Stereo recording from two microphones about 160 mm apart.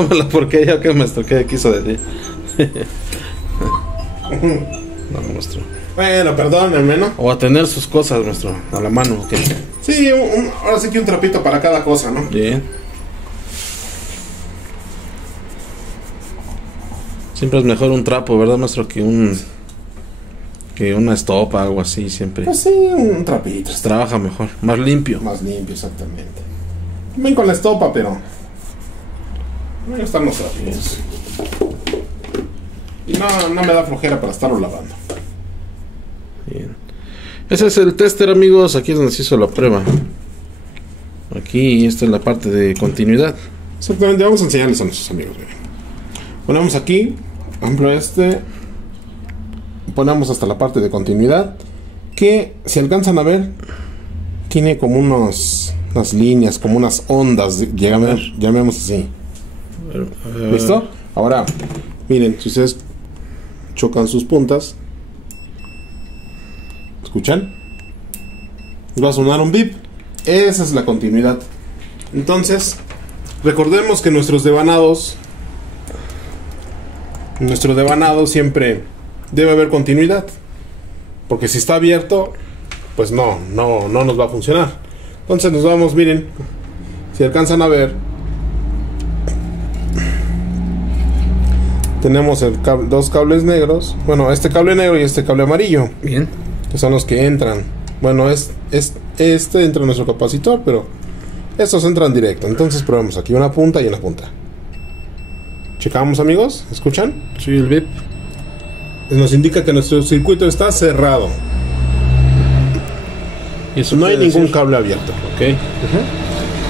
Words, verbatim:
La porquería que muestro, ¿qué quiso decir? No, maestro. Bueno, perdónenme, ¿no? O a tener sus cosas, maestro, a la mano, ¿ok? Sí, un, un, ahora sí que un trapito para cada cosa, ¿no? Bien. Siempre es mejor un trapo, ¿verdad, maestro? Que un... Que una estopa, algo así, siempre. Pues sí, un trapito. Se trabaja mejor, más limpio. Más limpio, exactamente. Ven con la estopa, pero... Ahí están los trapitos. Y no, no me da flojera para estarlo lavando. Bien. Ese es el tester, amigos. Aquí es donde se hizo la prueba. Aquí, esta es la parte de continuidad. Exactamente, vamos a enseñarles a nuestros amigos. Miren. Ponemos aquí, por ejemplo, este. Ponemos hasta la parte de continuidad. Que, si alcanzan a ver, tiene como unos, unas líneas, como unas ondas. Llamemos, llamemos así. ¿Listo? Ahora, miren, si ustedes chocan sus puntas, ¿escuchan? Va a sonar un bip. Esa es la continuidad. Entonces, recordemos que nuestros devanados, nuestro devanado siempre debe haber continuidad, porque si está abierto, pues no, no, no nos va a funcionar. Entonces nos vamos, miren, si alcanzan a ver, tenemos el cable, dos cables negros. Bueno, este cable negro y este cable amarillo. Bien. Que son los que entran. Bueno, es, es, este entra en nuestro capacitor, pero estos entran directo. Entonces probamos aquí una punta y una punta. Checamos, amigos. ¿Escuchan? Sí, el bip. Nos indica que nuestro circuito está cerrado. ¿Y eso no hay ningún decir? Cable abierto. Ok. Uh-huh.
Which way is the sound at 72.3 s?
55° right (ahead or behind).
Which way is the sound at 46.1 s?
45° right (ahead or behind).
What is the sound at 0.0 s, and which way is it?
Speech, centre (ahead or behind).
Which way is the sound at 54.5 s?
40° right (ahead or behind).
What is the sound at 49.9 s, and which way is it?
Speech, 30° right (ahead or behind).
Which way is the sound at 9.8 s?
60° right (ahead or behind).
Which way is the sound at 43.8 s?
55° right (ahead or behind).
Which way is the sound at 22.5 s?
30° right (ahead or behind).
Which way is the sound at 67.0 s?
35° right (ahead or behind).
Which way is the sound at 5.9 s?
55° right (ahead or behind).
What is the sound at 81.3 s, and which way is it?
Speech, 40° right (ahead or behind).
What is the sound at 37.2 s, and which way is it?
Speech, 5° left (ahead or behind).